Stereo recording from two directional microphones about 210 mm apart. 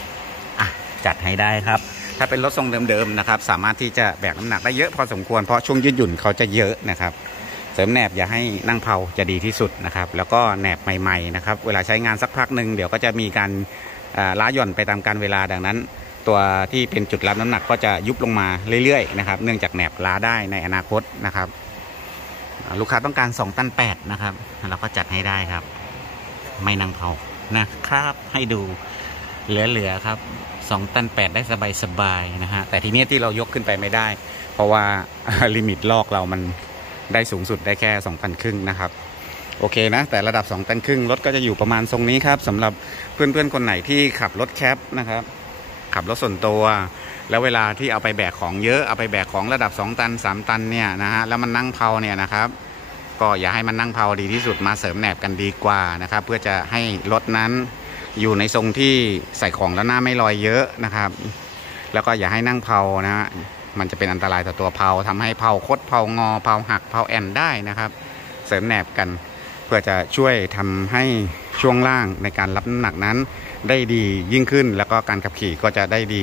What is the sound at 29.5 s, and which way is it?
Speech, 25° right (ahead or behind).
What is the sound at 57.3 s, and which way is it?
Speech, 5° right (ahead or behind).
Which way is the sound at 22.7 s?
20° right (ahead or behind).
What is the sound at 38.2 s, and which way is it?
Speech, 15° right (ahead or behind).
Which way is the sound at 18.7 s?
5° right (ahead or behind).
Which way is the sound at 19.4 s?
5° right (ahead or behind).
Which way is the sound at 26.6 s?
25° right (ahead or behind).